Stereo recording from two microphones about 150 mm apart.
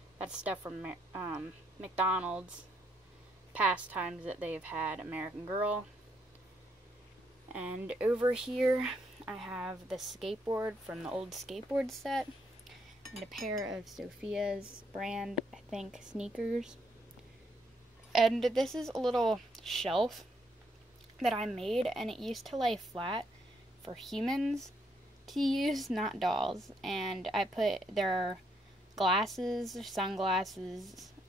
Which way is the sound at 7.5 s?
10° right (ahead or behind).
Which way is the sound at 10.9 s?
5° right (ahead or behind).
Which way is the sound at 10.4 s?
15° right (ahead or behind).